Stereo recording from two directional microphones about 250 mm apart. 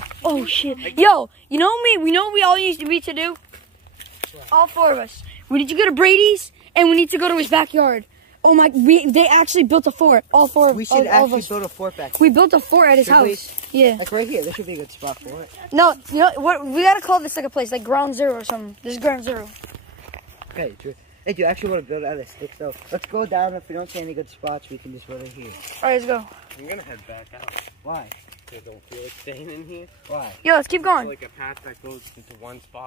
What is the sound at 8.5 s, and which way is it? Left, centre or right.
Speech, right.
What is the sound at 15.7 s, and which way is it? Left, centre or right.
Speech, centre.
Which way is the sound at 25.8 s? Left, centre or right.
Centre.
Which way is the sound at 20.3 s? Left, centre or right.
Right.